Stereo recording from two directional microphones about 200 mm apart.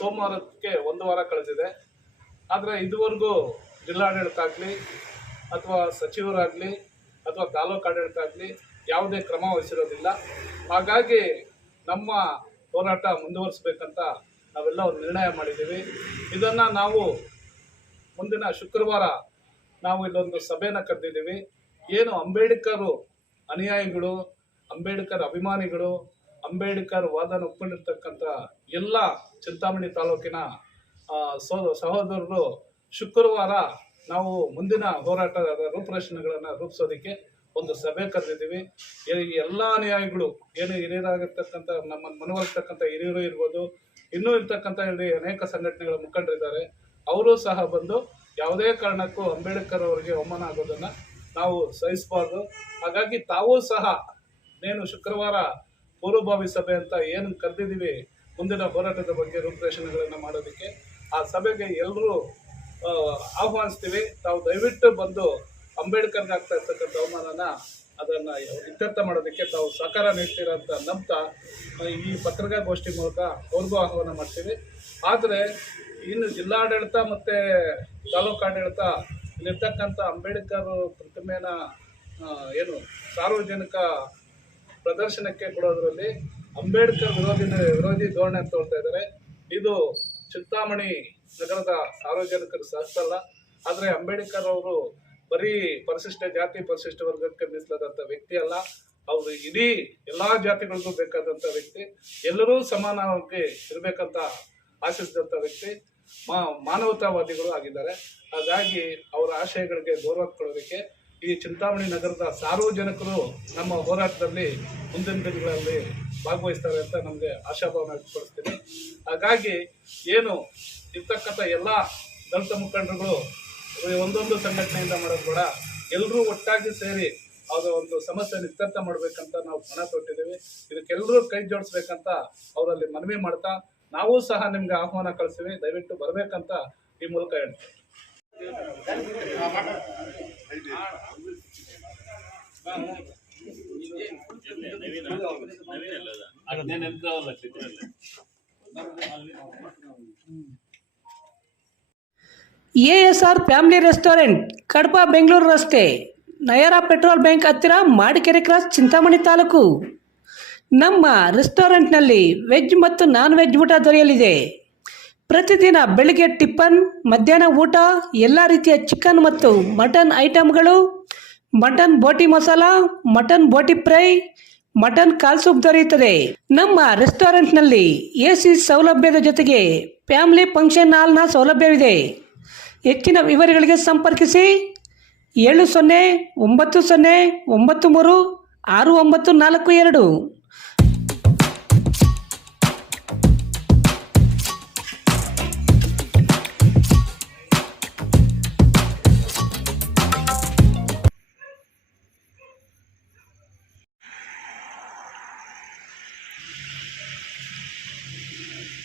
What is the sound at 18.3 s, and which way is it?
Speech, 5° right (ahead or behind).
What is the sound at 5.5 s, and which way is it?
Speech, 5° right (ahead or behind).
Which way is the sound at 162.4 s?
40° right (ahead or behind).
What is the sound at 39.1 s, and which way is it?
A man's voice, centre (ahead or behind).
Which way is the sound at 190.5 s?
45° right (ahead or behind).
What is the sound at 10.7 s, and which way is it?
Speech, centre (ahead or behind).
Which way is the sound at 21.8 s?
5° right (ahead or behind).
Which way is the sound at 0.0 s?
5° right (ahead or behind).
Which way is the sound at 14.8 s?
Centre (ahead or behind).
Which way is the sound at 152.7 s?
40° right (ahead or behind).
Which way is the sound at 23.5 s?
Centre (ahead or behind).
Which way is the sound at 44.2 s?
Centre (ahead or behind).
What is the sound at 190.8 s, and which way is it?
Music, centre (ahead or behind).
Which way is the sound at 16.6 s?
Centre (ahead or behind).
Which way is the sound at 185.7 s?
45° right (ahead or behind).